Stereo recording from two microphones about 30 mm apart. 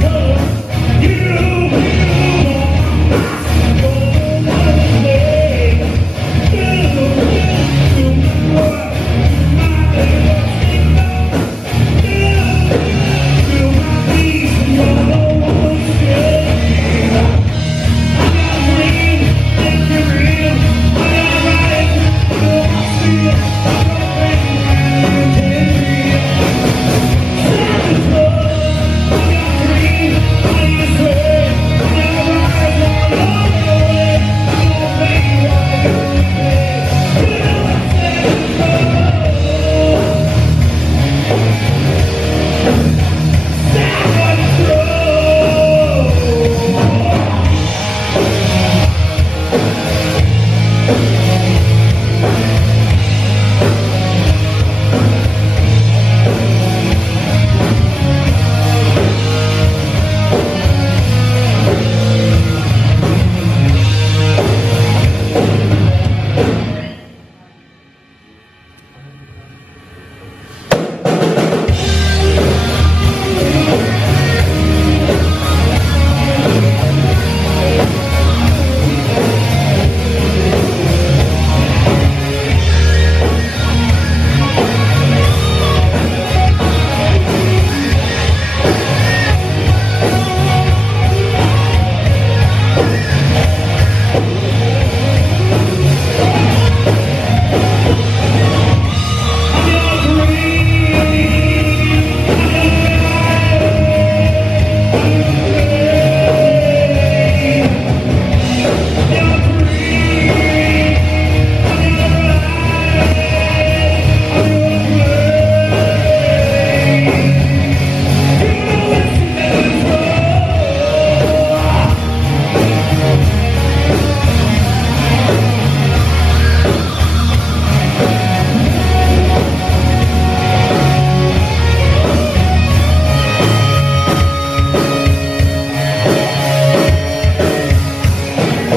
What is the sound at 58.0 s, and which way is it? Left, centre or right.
Music, centre.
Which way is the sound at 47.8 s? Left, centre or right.
Centre.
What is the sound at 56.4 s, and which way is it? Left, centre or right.
Music, centre.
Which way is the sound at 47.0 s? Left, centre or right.
Centre.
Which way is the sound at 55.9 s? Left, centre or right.
Centre.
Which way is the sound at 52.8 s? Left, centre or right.
Centre.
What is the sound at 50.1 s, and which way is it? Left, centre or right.
Music, centre.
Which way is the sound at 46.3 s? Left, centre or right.
Left.